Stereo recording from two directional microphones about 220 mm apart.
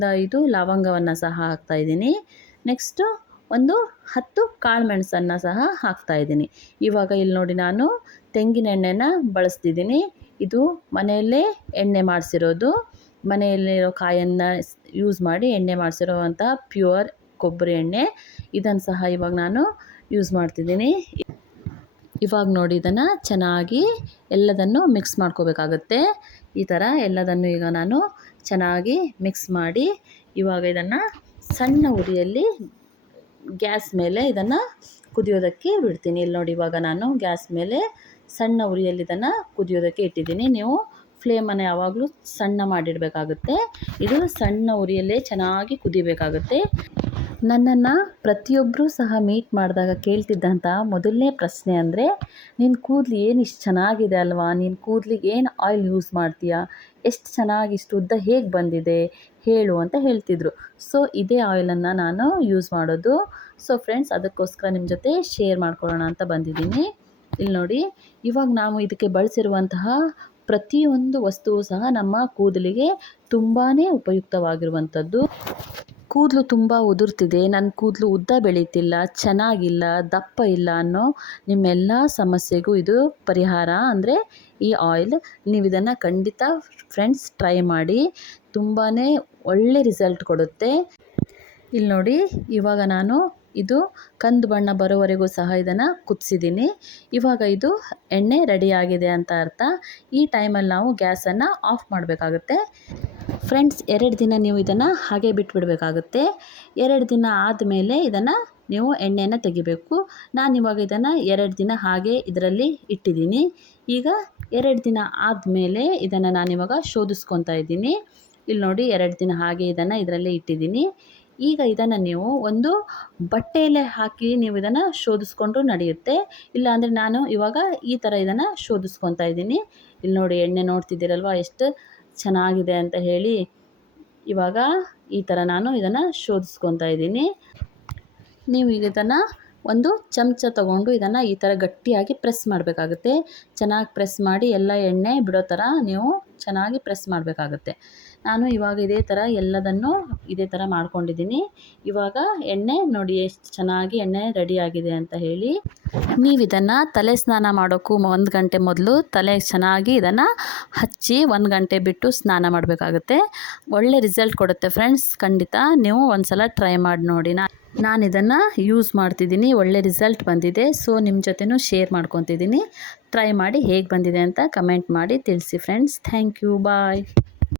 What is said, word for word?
ಐದು ಲವಂಗವನ್ನು ಸಹ ಹಾಕ್ತಾಯಿದ್ದೀನಿ. ನೆಕ್ಸ್ಟು ಒಂದು ಹತ್ತು ಕಾಳು ಮೆಣಸನ್ನು ಸಹ ಹಾಕ್ತಾಯಿದ್ದೀನಿ. ಇವಾಗ ಇಲ್ಲಿ ನೋಡಿ ನಾನು ತೆಂಗಿನ ಎಣ್ಣೆನ ಬಳಸ್ತಿದ್ದೀನಿ. ಇದು ಮನೆಯಲ್ಲೇ ಎಣ್ಣೆ ಮಾಡಿಸಿರೋದು, ಮನೆಯಲ್ಲಿರೋ ಕಾಯನ್ನು ಯೂಸ್ ಮಾಡಿ ಎಣ್ಣೆ ಮಾಡಿಸಿರೋವಂಥ ಪ್ಯೂರ್ ಕೊಬ್ಬರಿ ಎಣ್ಣೆ. ಇದನ್ನು ಸಹ ಇವಾಗ ನಾನು ಯೂಸ್ ಮಾಡ್ತಿದ್ದೀನಿ. ಇವಾಗ ನೋಡಿ ಇದನ್ನು ಚೆನ್ನಾಗಿ ಎಲ್ಲದನ್ನು ಮಿಕ್ಸ್ ಮಾಡ್ಕೋಬೇಕಾಗತ್ತೆ. ಈ ಥರ ಎಲ್ಲದನ್ನು ಈಗ ನಾನು ಚೆನ್ನಾಗಿ ಮಿಕ್ಸ್ ಮಾಡಿ ಇವಾಗ ಇದನ್ನು ಸಣ್ಣ ಉರಿಯಲ್ಲಿ ಗ್ಯಾಸ್ ಮೇಲೆ ಇದನ್ನು ಕುದಿಯೋದಕ್ಕೆ ಬಿಡ್ತೀನಿ. ಇಲ್ಲಿ ನೋಡಿ ಇವಾಗ ನಾನು ಗ್ಯಾಸ್ ಮೇಲೆ ಸಣ್ಣ ಉರಿಯಲ್ಲಿ ಇದನ್ನು ಕುದಿಯೋದಕ್ಕೆ ಇಟ್ಟಿದ್ದೀನಿ. ನೀವು ಫ್ಲೇಮನ್ನು ಯಾವಾಗಲೂ ಸಣ್ಣ ಮಾಡಿಡಬೇಕಾಗುತ್ತೆ. ಇದು ಸಣ್ಣ ಉರಿಯಲ್ಲೇ ಚೆನ್ನಾಗಿ ಕುದಿಬೇಕಾಗುತ್ತೆ. ನನ್ನನ್ನು ಪ್ರತಿಯೊಬ್ಬರೂ ಸಹ ಮೀಟ್ ಮಾಡಿದಾಗ ಕೇಳ್ತಿದ್ದಂಥ ಮೊದಲನೇ ಪ್ರಶ್ನೆ ಅಂದರೆ, ನಿನ್ನ ಕೂದಲು ಏನು ಇಷ್ಟು ಚೆನ್ನಾಗಿದೆ ಅಲ್ವಾ, ನಿನ್ನ ಕೂದಲಿಗೆ ಏನು ಆಯಿಲ್ ಯೂಸ್ ಮಾಡ್ತೀಯಾ, ಎಷ್ಟು ಚೆನ್ನಾಗಿ ಇಷ್ಟು ಉದ್ದ ಹೇಗೆ ಬಂದಿದೆ ಹೇಳು ಅಂತ ಹೇಳ್ತಿದ್ರು. ಸೊ ಇದೇ ಆಯಿಲನ್ನು ನಾನು ಯೂಸ್ ಮಾಡೋದು. ಸೊ ಫ್ರೆಂಡ್ಸ್, ಅದಕ್ಕೋಸ್ಕರ ನಿಮ್ಮ ಜೊತೆ ಶೇರ್ ಮಾಡ್ಕೊಳ್ಳೋಣ ಅಂತ ಬಂದಿದ್ದೀನಿ. ಇಲ್ಲಿ ನೋಡಿ ಇವಾಗ ನಾವು ಇದಕ್ಕೆ ಬಳಸಿರುವಂತಹ ಪ್ರತಿಯೊಂದು ವಸ್ತುವು ಸಹ ನಮ್ಮ ಕೂದಲಿಗೆ ತುಂಬಾ ಉಪಯುಕ್ತವಾಗಿರುವಂಥದ್ದು. ಕೂದಲು ತುಂಬ ಉದುರ್ತಿದೆ, ನನ್ನ ಕೂದಲು ಉದ್ದ ಬೆಳೀತಿಲ್ಲ, ಚೆನ್ನಾಗಿಲ್ಲ, ದಪ್ಪ ಇಲ್ಲ ಅನ್ನೋ ನಿಮ್ಮೆಲ್ಲ ಸಮಸ್ಯೆಗೂ ಇದು ಪರಿಹಾರ ಅಂದರೆ ಈ ಆಯಿಲ್. ನೀವು ಇದನ್ನು ಖಂಡಿತ ಫ್ರೆಂಡ್ಸ್ ಟ್ರೈ ಮಾಡಿ, ತುಂಬಾ ಒಳ್ಳೆ ರಿಸಲ್ಟ್ ಕೊಡುತ್ತೆ. ಇಲ್ಲಿ ನೋಡಿ ಇವಾಗ ನಾನು ಇದು ಕಂದು ಬಣ್ಣ ಬರೋವರೆಗೂ ಸಹ ಇದನ್ನು ಕುದಿಸಿದ್ದೀನಿ. ಇವಾಗ ಇದು ಎಣ್ಣೆ ರೆಡಿಯಾಗಿದೆ ಅಂತ ಅರ್ಥ. ಈ ಟೈಮಲ್ಲಿ ನಾವು ಗ್ಯಾಸನ್ನು ಆಫ್ ಮಾಡಬೇಕಾಗುತ್ತೆ. ಫ್ರೆಂಡ್ಸ್, ಎರಡು ದಿನ ನೀವು ಇದನ್ನು ಹಾಗೆ ಬಿಟ್ಬಿಡಬೇಕಾಗುತ್ತೆ. ಎರಡು ದಿನ ಆದಮೇಲೆ ಇದನ್ನು ನೀವು ಎಣ್ಣೆಯನ್ನು ತೆಗಿಬೇಕು. ನಾನು ಇವಾಗ ಇದನ್ನು ಎರಡು ದಿನ ಹಾಗೆ ಇದರಲ್ಲಿ ಇಟ್ಟಿದ್ದೀನಿ. ಈಗ ಎರಡು ದಿನ ಆದಮೇಲೆ ಇದನ್ನು ನಾನಿವಾಗ ಶೋಧಿಸ್ಕೊತಾ ಇದ್ದೀನಿ. ಇಲ್ಲಿ ನೋಡಿ ಎರಡು ದಿನ ಹಾಗೆ ಇದನ್ನು ಇದರಲ್ಲೇ ಇಟ್ಟಿದ್ದೀನಿ. ಈಗ ಇದನ್ನು ನೀವು ಒಂದು ಬಟ್ಟೆಯಲ್ಲೇ ಹಾಕಿ ನೀವು ಇದನ್ನು ಶೋಧಿಸ್ಕೊಂಡ್ರೂ ನಡೆಯುತ್ತೆ. ಇಲ್ಲಾಂದರೆ ನಾನು ಇವಾಗ ಈ ಥರ ಇದನ್ನು ಶೋಧಿಸ್ಕೊತಾ ಇದ್ದೀನಿ. ಇಲ್ಲಿ ನೋಡಿ ಎಣ್ಣೆ ನೋಡ್ತಿದ್ದೀರಲ್ವ ಎಷ್ಟು ಚೆನ್ನಾಗಿದೆ ಅಂತ ಹೇಳಿ. ಇವಾಗ ಈ ಥರ ನಾನು ಇದನ್ನು ಶೋಧಿಸ್ಕೊತಾ ಇದ್ದೀನಿ. ನೀವು ಈಗ ಇದನ್ನು ಒಂದು ಚಮಚ ತೊಗೊಂಡು ಇದನ್ನು ಈ ಥರ ಗಟ್ಟಿಯಾಗಿ ಪ್ರೆಸ್ ಮಾಡಬೇಕಾಗುತ್ತೆ. ಚೆನ್ನಾಗಿ ಪ್ರೆಸ್ ಮಾಡಿ ಎಲ್ಲ ಎಣ್ಣೆ ಬಿಡೋ ಥರ ನೀವು ಚೆನ್ನಾಗಿ ಪ್ರೆಸ್ ಮಾಡಬೇಕಾಗುತ್ತೆ. ನಾನು ಇವಾಗ ಇದೇ ಥರ ಎಲ್ಲದನ್ನು ಇದೇ ಥರ ಮಾಡ್ಕೊಂಡಿದ್ದೀನಿ. ಇವಾಗ ಎಣ್ಣೆ ನೋಡಿ ಎಷ್ಟು ಚೆನ್ನಾಗಿ ಎಣ್ಣೆ ರೆಡಿಯಾಗಿದೆ ಅಂತ ಹೇಳಿ. ನೀವು ಇದನ್ನು ತಲೆ ಸ್ನಾನ ಮಾಡೋಕ್ಕೂ ಒಂದು ಗಂಟೆ ಮೊದಲು ತಲೆಗೆ ಚೆನ್ನಾಗಿ ಇದನ್ನು ಹಚ್ಚಿ ಒಂದು ಗಂಟೆ ಬಿಟ್ಟು ಸ್ನಾನ ಮಾಡಬೇಕಾಗುತ್ತೆ. ಒಳ್ಳೆ ರಿಸಲ್ಟ್ ಕೊಡುತ್ತೆ ಫ್ರೆಂಡ್ಸ್. ಖಂಡಿತ ನೀವು ಒಂದು ಸಲ ಟ್ರೈ ಮಾಡಿ ನೋಡಿ. ನಾ ನಾನು ಇದನ್ನು ಯೂಸ್ ಮಾಡ್ತಿದ್ದೀನಿ, ಒಳ್ಳೆ ರಿಸಲ್ಟ್ ಬಂದಿದೆ. ಸೊ ನಿಮ್ಮ ಜೊತೆನೂ ಶೇರ್ ಮಾಡ್ಕೊತಿದ್ದೀನಿ. ಟ್ರೈ ಮಾಡಿ ಹೇಗೆ ಬಂದಿದೆ ಅಂತ ಕಮೆಂಟ್ ಮಾಡಿ ತಿಳಿಸಿ ಫ್ರೆಂಡ್ಸ್. Thank you, bye.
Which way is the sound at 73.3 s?
35° left (ahead or behind).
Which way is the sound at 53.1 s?
50° left (ahead or behind).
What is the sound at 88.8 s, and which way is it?
A woman's voice, 40° left (ahead or behind).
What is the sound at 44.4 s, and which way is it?
Speech, 30° left (ahead or behind).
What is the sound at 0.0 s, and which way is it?
A woman's voice, 40° left (ahead or behind).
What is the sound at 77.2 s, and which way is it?
Speech, 50° left (ahead or behind).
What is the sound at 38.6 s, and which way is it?
Speech, 25° left (ahead or behind).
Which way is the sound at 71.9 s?
30° left (ahead or behind).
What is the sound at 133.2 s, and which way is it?
A woman's voice, 30° left (ahead or behind).